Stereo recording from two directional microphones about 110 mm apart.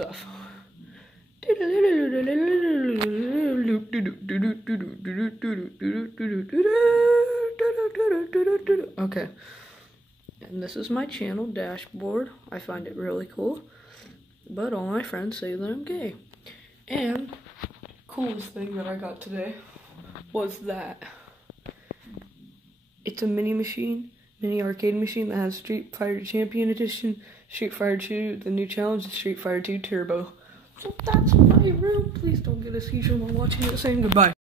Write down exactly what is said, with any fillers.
stuff. Okay, and this is my channel dashboard. I find it really cool, but all my friends say that I'm gay. And coolest thing that I got today was that it's a mini machine, mini arcade machine that has Street Fighter Champion Edition, Street Fighter two, the new challenge, and Street Fighter two Turbo. So that's my room. Please don't get a seizure while watching it. Saying goodbye.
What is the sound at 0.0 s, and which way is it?
Whispering, centre (ahead or behind).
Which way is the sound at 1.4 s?
Centre (ahead or behind).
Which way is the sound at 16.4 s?
Centre (ahead or behind).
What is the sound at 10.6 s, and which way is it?
Speech, centre (ahead or behind).